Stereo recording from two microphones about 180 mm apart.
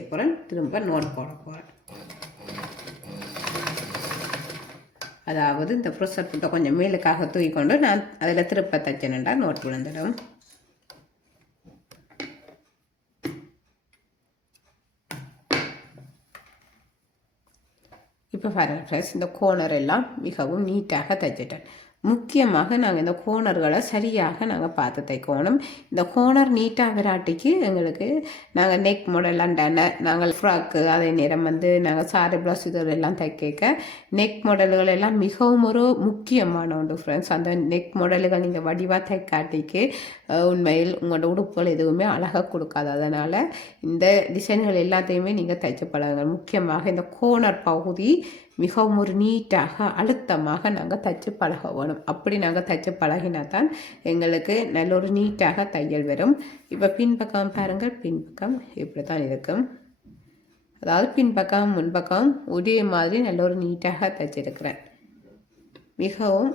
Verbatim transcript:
போகிறேன், திரும்ப நோட் போட போகிறேன். அதாவது இந்த ப்ரெஷர் புட்டை கொஞ்சம் மேலுக்காக தூக்கிக்கொண்டு நான் அதில் திருப்ப தைச்சேன்டா நோட் விழுந்துடும். இப்போ பாருங்கள் ஃப்ரெண்ட்ஸ், இந்த கோனர் எல்லாம் மிகவும் நீட்டாக தைச்சிட்டேன். முக்கியமாக நாங்கள் இந்த கோனர்களை சரியாக நாங்கள் பார்த்து தைக்கணும். இந்த கோனர் நீட்டாக விராட்டிக்கு எங்களுக்கு நாங்கள் நெக் மாடலாம் நாங்கள் ஃப்ராக்கு அதே நேரம் வந்து நாங்கள் சாரி ப்ளவுஸ் இதெல்லாம் தைக்க நெக் மாடல்கள் எல்லாம் மிகவும் ஒரு முக்கியமான ஒன்று ஃப்ரெண்ட்ஸ். அந்த நெக் மாடல்கள் நீங்கள் வடிவாக தைக்காட்டிக்கு உண்மையில் உங்களோட உடுப்புகள் எதுவுமே அழகாக கொடுக்காது. அதனால் இந்த டிசைன்கள் எல்லாத்தையுமே நீங்கள் தைச்சு பழகுங்க. முக்கியமாக இந்த கோனர் பகுதி மிகவும் ஒரு நீட்டாக அழுத்தமாக நாங்கள் தைச்சு பழக வேணும். அப்படி நாங்கள் தைச்சு பழகினா தான் எங்களுக்கு நல்ல ஒரு நீட்டாக தையல் வரும். இப்போ பின்பக்கம் பாருங்கள், பின்பக்கம் இப்படி தான் இருக்கும். அதாவது பின்பக்கம் முன்பக்கம் ஒரே மாதிரி நல்ல ஒரு நீட்டாக தைச்சிருக்கிறேன். மிகவும்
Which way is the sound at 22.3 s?
35° left (ahead or behind).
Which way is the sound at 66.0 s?
35° left (ahead or behind).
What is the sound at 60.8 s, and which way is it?
A woman's voice, 30° left (ahead or behind).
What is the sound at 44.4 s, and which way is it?
A woman's voice, 30° left (ahead or behind).